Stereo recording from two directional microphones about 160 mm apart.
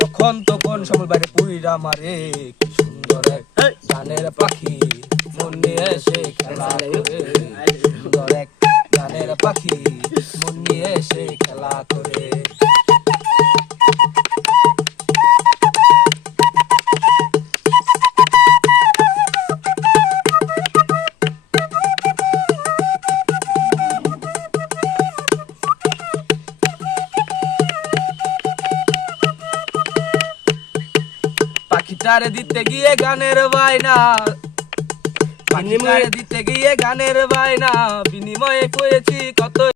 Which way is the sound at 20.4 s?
20° right (ahead or behind).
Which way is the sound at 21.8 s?
10° right (ahead or behind).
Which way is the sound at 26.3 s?
25° right (ahead or behind).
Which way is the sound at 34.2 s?
35° right (ahead or behind).